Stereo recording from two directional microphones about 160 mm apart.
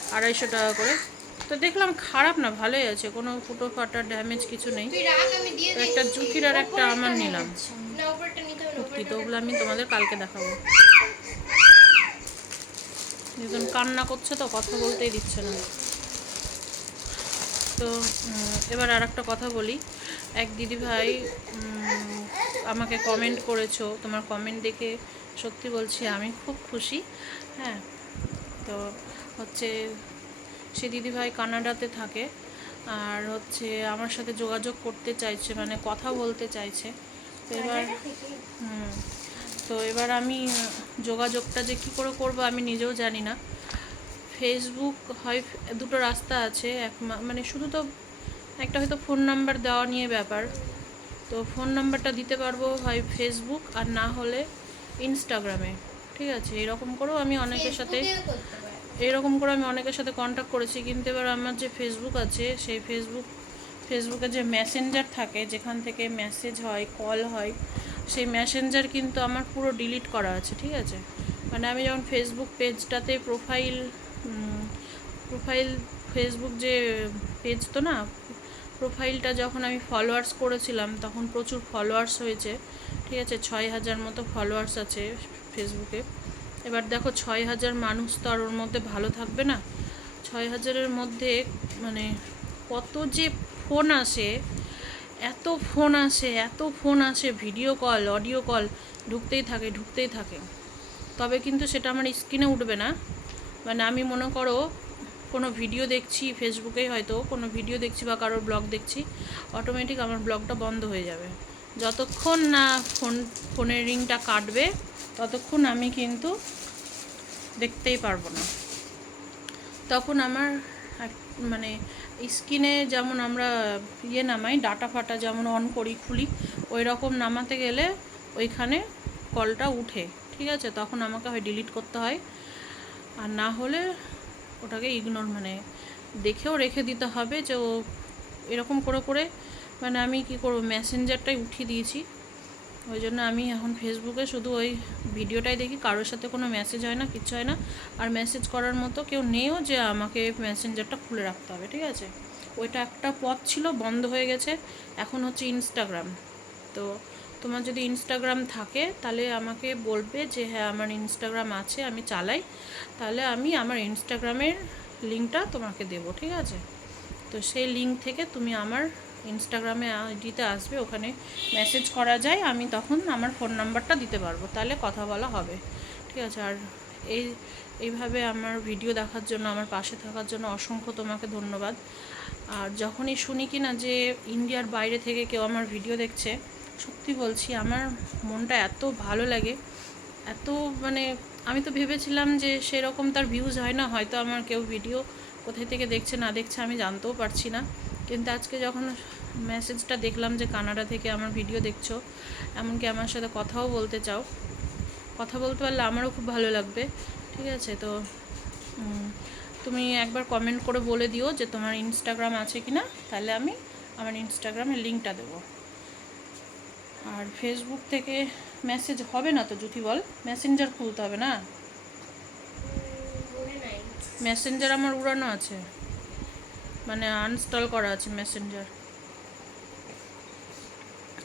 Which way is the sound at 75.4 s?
Centre (ahead or behind).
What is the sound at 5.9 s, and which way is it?
A woman's voice, 10° right (ahead or behind).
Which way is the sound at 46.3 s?
Centre (ahead or behind).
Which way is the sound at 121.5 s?
5° right (ahead or behind).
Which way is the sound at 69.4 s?
Centre (ahead or behind).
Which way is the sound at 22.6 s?
5° right (ahead or behind).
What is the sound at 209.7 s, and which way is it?
Speech, centre (ahead or behind).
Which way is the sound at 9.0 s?
5° right (ahead or behind).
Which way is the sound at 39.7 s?
Centre (ahead or behind).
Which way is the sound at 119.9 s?
5° right (ahead or behind).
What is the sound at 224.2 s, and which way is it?
Speech, 5° right (ahead or behind).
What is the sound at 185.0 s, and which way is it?
Speech, centre (ahead or behind).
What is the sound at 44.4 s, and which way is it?
Speech, 5° right (ahead or behind).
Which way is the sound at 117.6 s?
5° right (ahead or behind).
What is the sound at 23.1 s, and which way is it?
Speech, 5° right (ahead or behind).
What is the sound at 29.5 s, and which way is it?
Speech, centre (ahead or behind).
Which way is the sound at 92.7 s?
5° right (ahead or behind).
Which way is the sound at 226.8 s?
5° right (ahead or behind).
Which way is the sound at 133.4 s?
Centre (ahead or behind).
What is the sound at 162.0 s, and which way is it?
Speech, centre (ahead or behind).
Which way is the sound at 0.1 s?
5° right (ahead or behind).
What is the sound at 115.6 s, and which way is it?
Speech, centre (ahead or behind).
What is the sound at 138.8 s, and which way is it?
Speech, 5° right (ahead or behind).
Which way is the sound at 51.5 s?
Centre (ahead or behind).